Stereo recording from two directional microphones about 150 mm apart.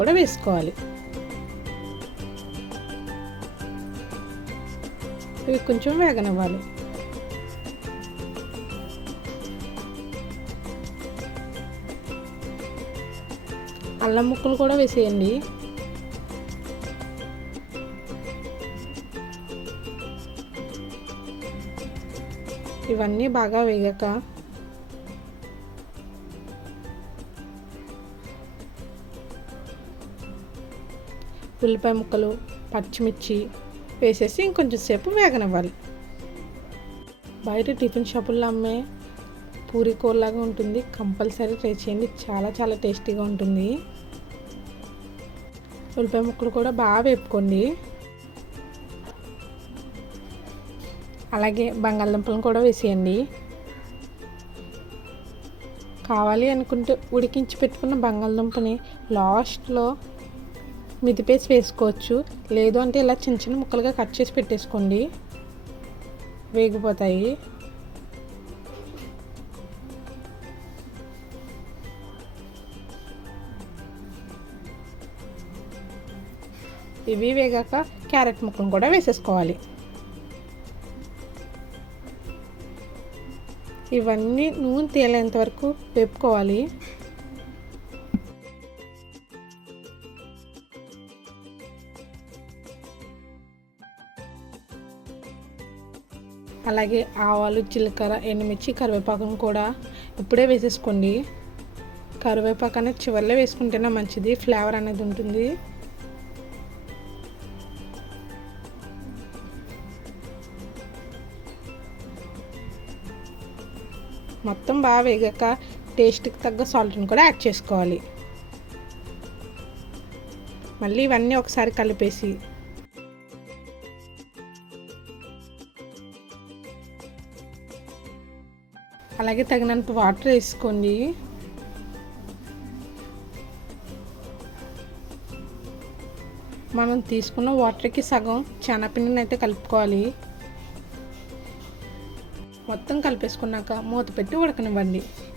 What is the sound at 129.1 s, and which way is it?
A woman's voice, 50° right (ahead or behind).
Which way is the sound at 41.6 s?
40° right (ahead or behind).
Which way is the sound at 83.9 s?
40° right (ahead or behind).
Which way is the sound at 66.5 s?
40° right (ahead or behind).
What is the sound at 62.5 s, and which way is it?
A woman's voice, 35° right (ahead or behind).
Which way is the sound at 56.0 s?
35° right (ahead or behind).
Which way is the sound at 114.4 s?
40° right (ahead or behind).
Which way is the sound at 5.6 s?
40° right (ahead or behind).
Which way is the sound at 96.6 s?
45° right (ahead or behind).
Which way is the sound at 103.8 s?
40° right (ahead or behind).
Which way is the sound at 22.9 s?
45° right (ahead or behind).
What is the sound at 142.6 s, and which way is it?
A woman's voice, 45° right (ahead or behind).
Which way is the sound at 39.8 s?
40° right (ahead or behind).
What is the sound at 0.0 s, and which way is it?
Speech, 40° right (ahead or behind).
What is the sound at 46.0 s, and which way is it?
A woman's voice, 45° right (ahead or behind).